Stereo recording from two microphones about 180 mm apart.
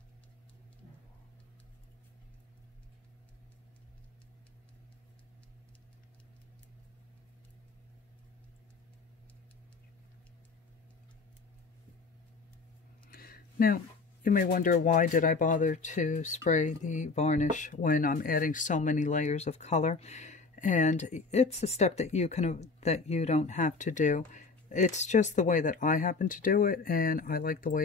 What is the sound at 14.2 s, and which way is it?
Speech, 50° left (ahead or behind).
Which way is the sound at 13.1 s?
55° left (ahead or behind).